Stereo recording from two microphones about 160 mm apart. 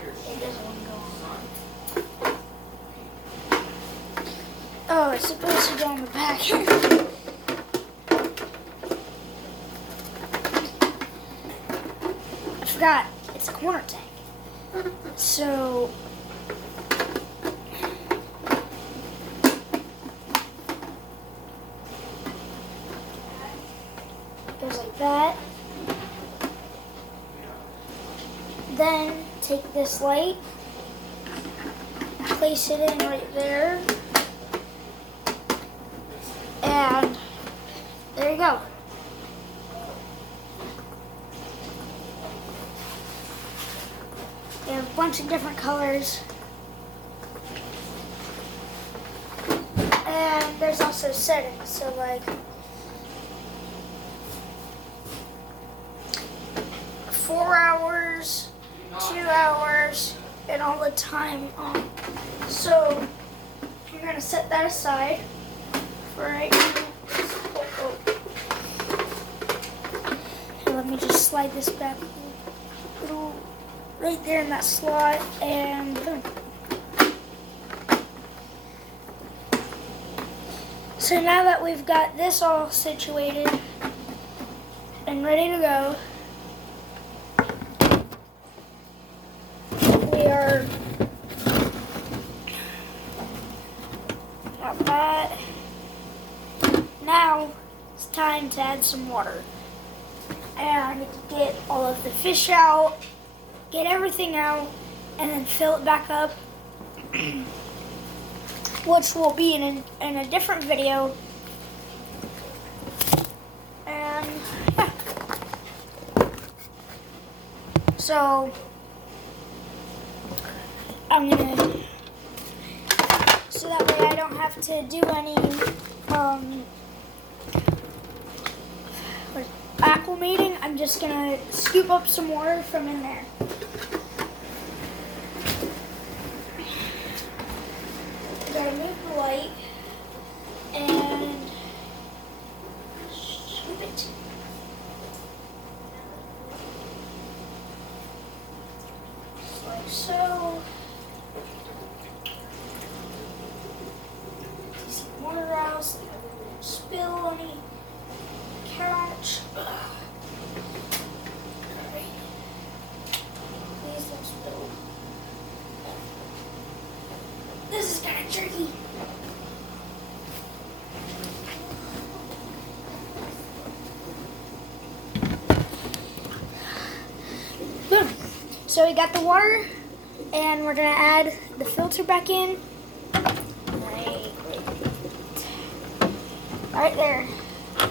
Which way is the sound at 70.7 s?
Centre (ahead or behind).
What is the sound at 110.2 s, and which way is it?
A child's voice, 10° right (ahead or behind).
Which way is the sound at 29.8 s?
10° right (ahead or behind).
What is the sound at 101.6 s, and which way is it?
A child's voice, 10° right (ahead or behind).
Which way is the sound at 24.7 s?
5° right (ahead or behind).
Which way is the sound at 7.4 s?
5° left (ahead or behind).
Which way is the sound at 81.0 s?
Centre (ahead or behind).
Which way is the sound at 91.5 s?
25° left (ahead or behind).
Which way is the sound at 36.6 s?
Centre (ahead or behind).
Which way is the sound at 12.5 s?
5° right (ahead or behind).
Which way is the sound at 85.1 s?
Centre (ahead or behind).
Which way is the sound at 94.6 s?
10° right (ahead or behind).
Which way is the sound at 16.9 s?
5° left (ahead or behind).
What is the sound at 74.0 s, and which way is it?
A woman's voice, centre (ahead or behind).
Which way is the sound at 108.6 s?
25° right (ahead or behind).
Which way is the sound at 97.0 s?
10° right (ahead or behind).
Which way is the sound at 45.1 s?
Centre (ahead or behind).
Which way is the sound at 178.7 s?
10° right (ahead or behind).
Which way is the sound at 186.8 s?
15° right (ahead or behind).